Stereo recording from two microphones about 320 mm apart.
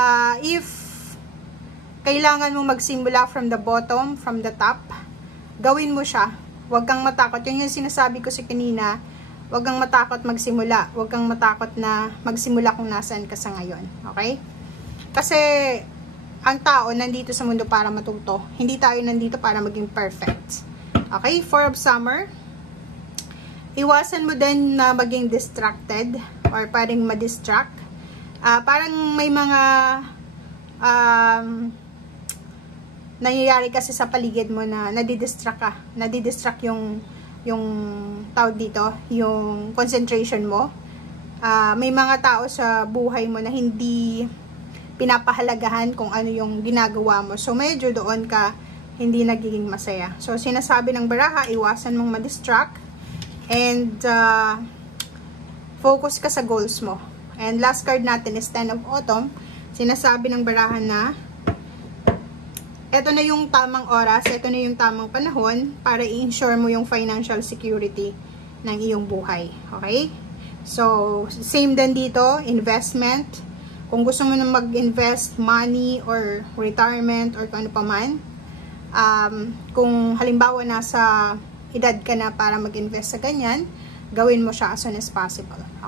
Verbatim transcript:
Uh, if kailangan mong magsimula from the bottom, from the top, gawin mo siya. Huwag kang matakot. Yun yung sinasabi ko si kanina. Huwag kang matakot magsimula. Huwag kang matakot na magsimula kung nasaan ka sa ngayon. Okay? Kasi, ang tao nandito sa mundo para matuto. Hindi tayo nandito para maging perfect. Okay? Four of Summer. Iwasan mo din na maging distracted or parang ma-distract. Uh, parang may mga um, nangyayari kasi sa paligid mo na nadidistract ka. Nadidistract yung yung tawag dito, yung concentration mo. Uh, may mga tao sa buhay mo na hindi pinapahalagahan kung ano yung ginagawa mo. So, medyo doon ka hindi nagiging masaya. So, sinasabi ng baraha, iwasan mong ma-distract. And, uh, focus ka sa goals mo. And, last card natin is Ten of Autumn. Sinasabi ng barahan na, eto na yung tamang oras, eto na yung tamang panahon para i-ensure mo yung financial security ng iyong buhay. Okay? So, same din dito, investment. Kung gusto mo na mag-invest money or retirement or kung ano pa man, um, kung halimbawa nasa edad ka na para mag-invest sa ganyan, gawin mo siya as soon as possible.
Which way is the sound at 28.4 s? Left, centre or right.
Centre.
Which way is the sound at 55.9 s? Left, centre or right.
Centre.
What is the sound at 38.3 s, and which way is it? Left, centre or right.
A woman's voice, centre.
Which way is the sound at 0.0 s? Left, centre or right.
Centre.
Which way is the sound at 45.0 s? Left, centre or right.
Centre.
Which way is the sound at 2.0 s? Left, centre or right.
Centre.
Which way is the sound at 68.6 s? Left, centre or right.
Centre.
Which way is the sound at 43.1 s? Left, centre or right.
Centre.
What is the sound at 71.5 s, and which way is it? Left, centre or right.
A woman's voice, centre.